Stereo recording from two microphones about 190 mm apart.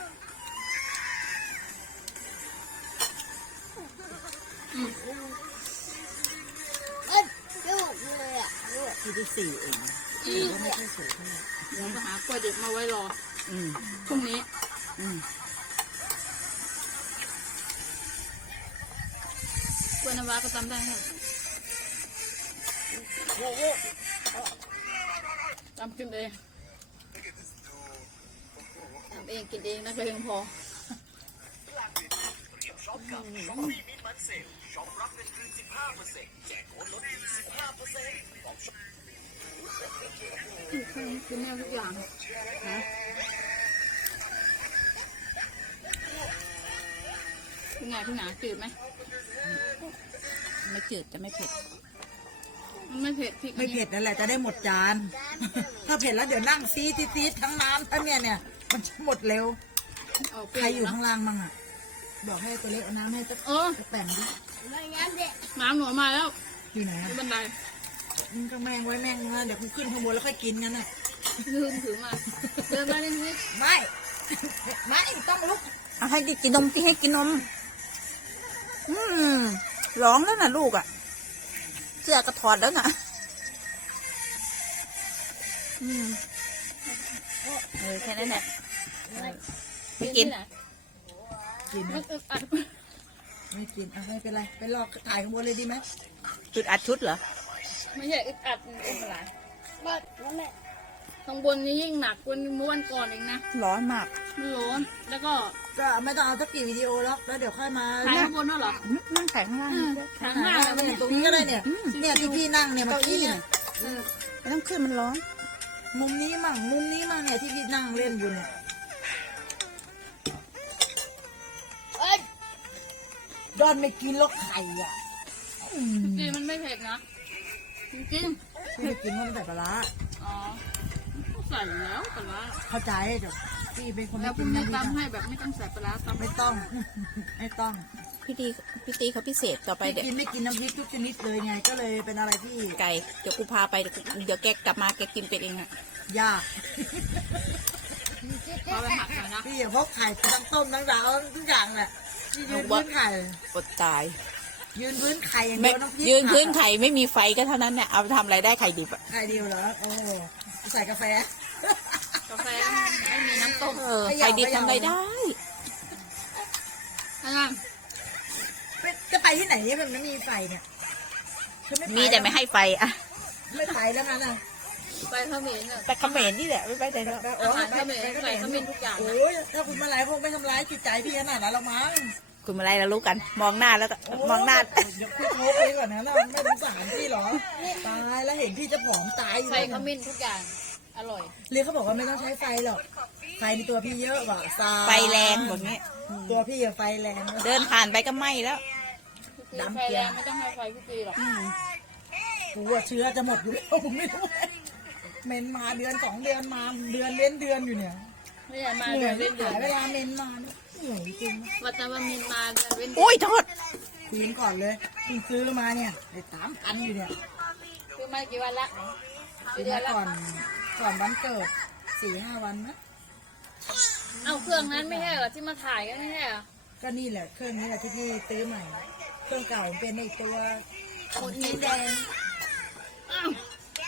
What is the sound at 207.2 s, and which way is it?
Speech, 60° left (ahead or behind).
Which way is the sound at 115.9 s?
65° left (ahead or behind).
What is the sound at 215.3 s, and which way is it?
A woman's voice, 55° left (ahead or behind).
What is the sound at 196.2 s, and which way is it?
Speech, 60° left (ahead or behind).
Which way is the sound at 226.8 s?
60° left (ahead or behind).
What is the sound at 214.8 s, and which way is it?
Speech, 30° left (ahead or behind).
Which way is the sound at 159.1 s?
60° left (ahead or behind).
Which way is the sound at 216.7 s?
20° left (ahead or behind).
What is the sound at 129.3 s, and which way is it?
Speech, 60° left (ahead or behind).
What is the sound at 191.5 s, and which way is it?
Speech, 60° left (ahead or behind).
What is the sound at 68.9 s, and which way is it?
A woman's voice, 65° left (ahead or behind).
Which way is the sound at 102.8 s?
45° left (ahead or behind).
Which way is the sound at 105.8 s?
70° left (ahead or behind).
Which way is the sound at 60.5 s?
65° left (ahead or behind).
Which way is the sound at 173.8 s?
55° left (ahead or behind).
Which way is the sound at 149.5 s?
60° left (ahead or behind).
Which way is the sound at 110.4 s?
10° left (ahead or behind).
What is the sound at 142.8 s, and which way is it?
A woman's voice, 30° right (ahead or behind).